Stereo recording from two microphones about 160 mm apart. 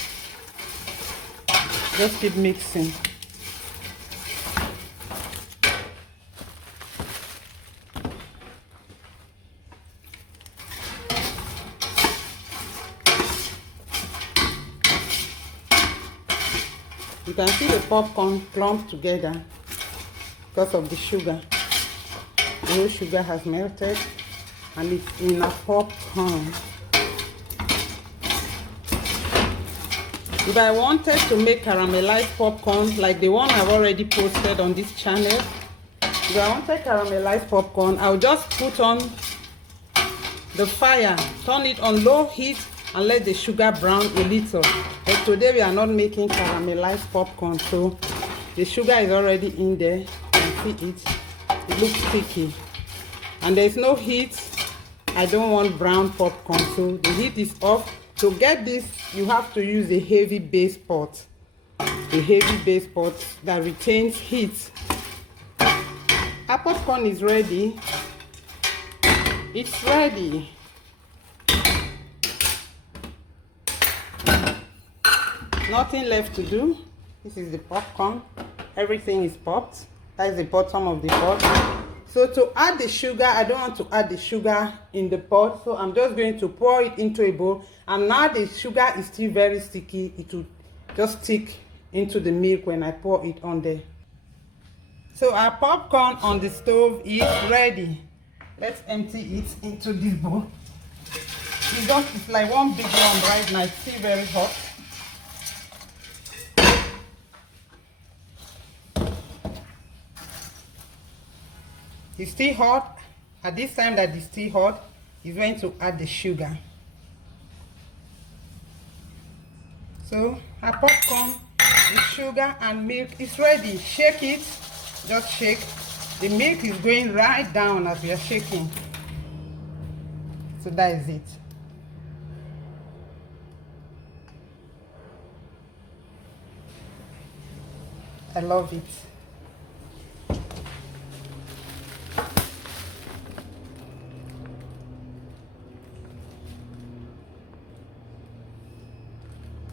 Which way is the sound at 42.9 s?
35° left (ahead or behind).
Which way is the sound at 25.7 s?
25° left (ahead or behind).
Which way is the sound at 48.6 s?
40° left (ahead or behind).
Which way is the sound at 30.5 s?
30° left (ahead or behind).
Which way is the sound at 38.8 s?
45° left (ahead or behind).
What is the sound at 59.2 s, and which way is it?
Speech, 15° left (ahead or behind).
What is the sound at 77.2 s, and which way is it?
Speech, 20° left (ahead or behind).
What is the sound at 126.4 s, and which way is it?
Speech, 55° right (ahead or behind).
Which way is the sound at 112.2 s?
50° right (ahead or behind).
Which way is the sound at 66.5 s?
35° left (ahead or behind).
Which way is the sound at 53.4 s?
35° left (ahead or behind).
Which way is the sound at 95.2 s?
40° right (ahead or behind).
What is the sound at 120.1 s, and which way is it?
A woman's voice, 65° right (ahead or behind).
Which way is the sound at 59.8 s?
35° left (ahead or behind).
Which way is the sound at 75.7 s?
35° left (ahead or behind).